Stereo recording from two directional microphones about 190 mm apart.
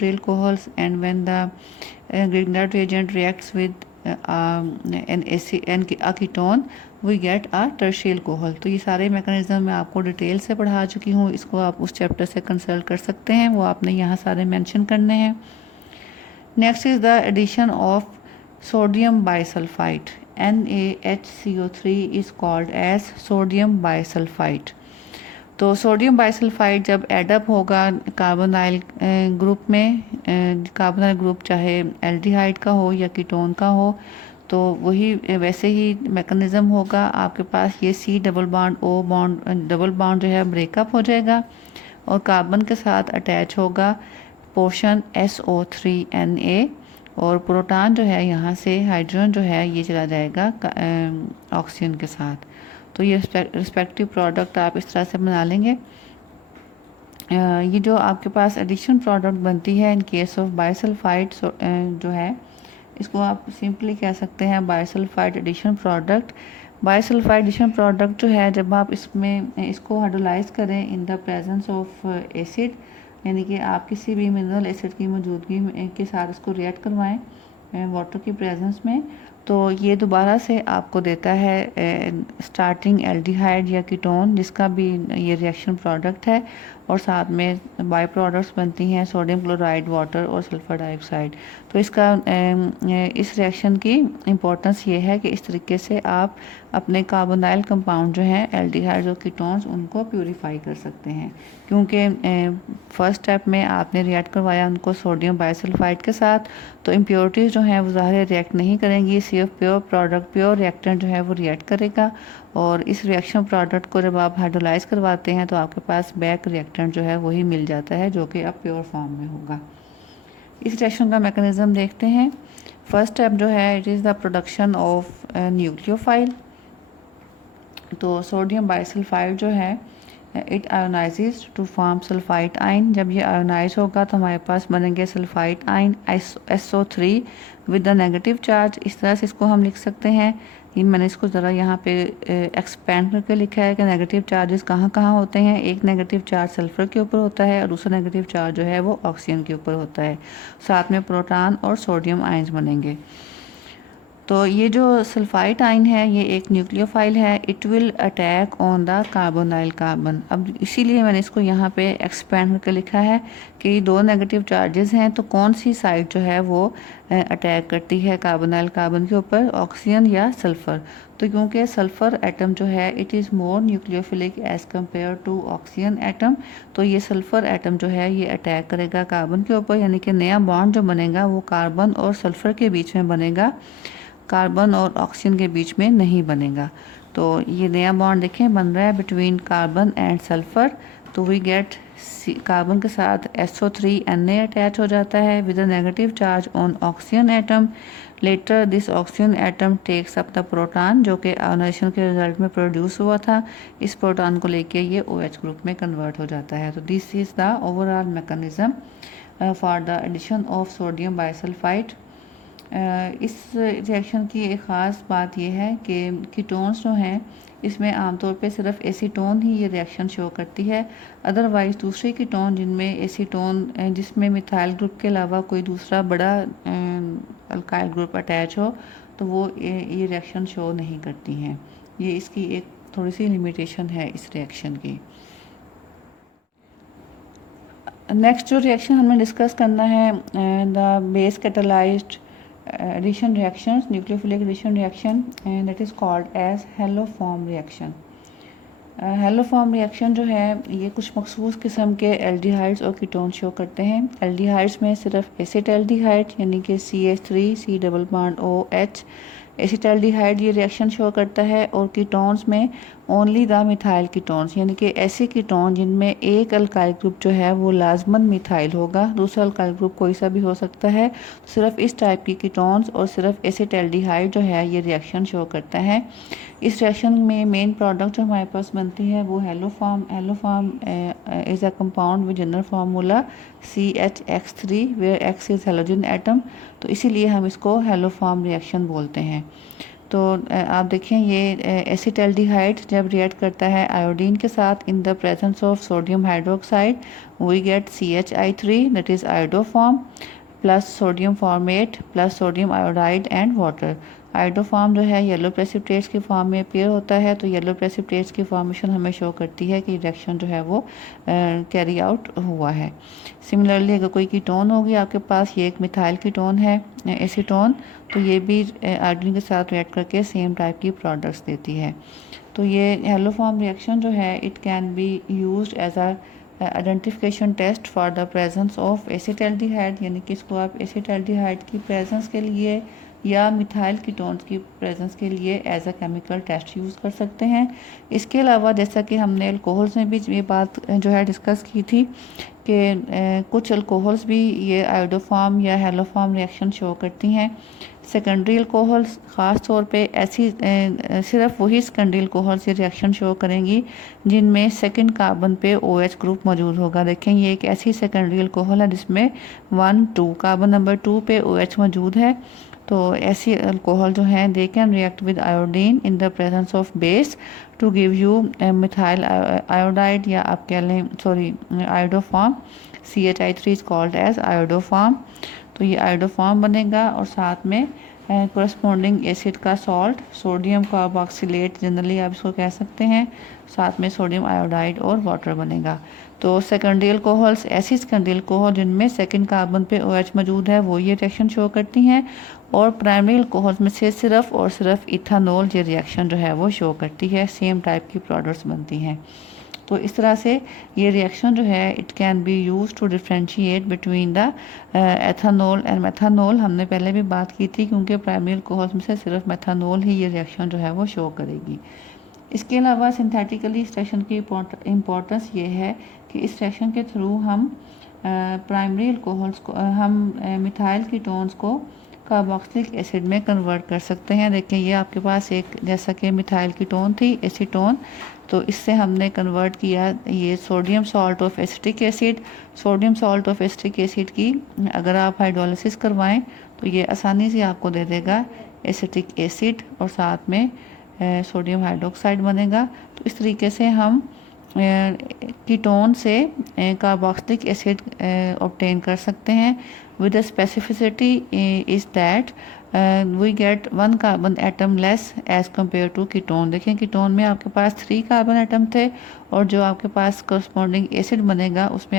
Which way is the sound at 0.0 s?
45° left (ahead or behind).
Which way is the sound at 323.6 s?
35° left (ahead or behind).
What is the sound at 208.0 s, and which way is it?
A woman's voice, 50° left (ahead or behind).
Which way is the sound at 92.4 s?
50° left (ahead or behind).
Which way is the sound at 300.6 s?
40° left (ahead or behind).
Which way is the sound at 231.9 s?
45° left (ahead or behind).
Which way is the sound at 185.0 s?
55° left (ahead or behind).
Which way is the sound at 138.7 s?
55° left (ahead or behind).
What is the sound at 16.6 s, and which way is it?
Speech, 45° left (ahead or behind).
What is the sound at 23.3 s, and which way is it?
A woman's voice, 50° left (ahead or behind).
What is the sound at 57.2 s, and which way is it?
Speech, 50° left (ahead or behind).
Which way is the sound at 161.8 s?
55° left (ahead or behind).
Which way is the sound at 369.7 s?
45° left (ahead or behind).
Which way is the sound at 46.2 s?
50° left (ahead or behind).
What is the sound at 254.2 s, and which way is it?
Speech, 40° left (ahead or behind).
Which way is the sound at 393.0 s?
45° left (ahead or behind).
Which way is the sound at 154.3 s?
55° left (ahead or behind).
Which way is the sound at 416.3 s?
40° left (ahead or behind).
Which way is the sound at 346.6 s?
40° left (ahead or behind).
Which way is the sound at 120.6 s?
50° left (ahead or behind).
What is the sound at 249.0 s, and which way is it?
Speech, 45° left (ahead or behind).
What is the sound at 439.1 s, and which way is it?
A woman's voice, 45° left (ahead or behind).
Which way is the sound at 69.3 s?
45° left (ahead or behind).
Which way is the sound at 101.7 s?
50° left (ahead or behind).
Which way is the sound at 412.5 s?
40° left (ahead or behind).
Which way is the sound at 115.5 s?
50° left (ahead or behind).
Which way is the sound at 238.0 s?
45° left (ahead or behind).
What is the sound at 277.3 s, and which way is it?
A woman's voice, 40° left (ahead or behind).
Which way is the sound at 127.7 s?
45° left (ahead or behind).